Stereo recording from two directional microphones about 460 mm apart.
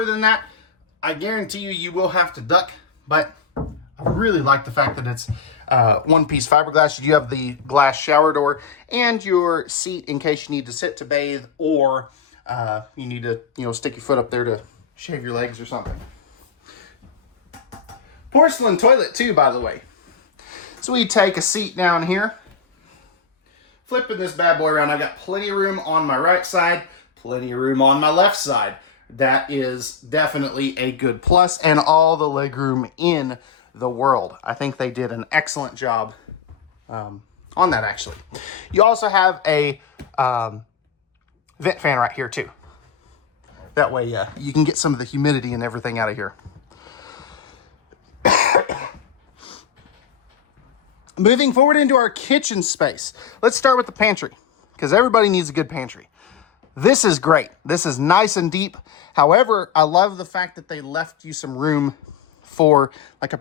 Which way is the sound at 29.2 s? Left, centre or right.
Centre.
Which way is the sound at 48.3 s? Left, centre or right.
Centre.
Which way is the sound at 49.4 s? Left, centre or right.
Centre.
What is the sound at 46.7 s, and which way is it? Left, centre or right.
Gasp, centre.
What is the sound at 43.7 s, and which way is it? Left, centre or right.
Speech, centre.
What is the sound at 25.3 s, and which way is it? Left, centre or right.
Speech, left.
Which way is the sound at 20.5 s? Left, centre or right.
Centre.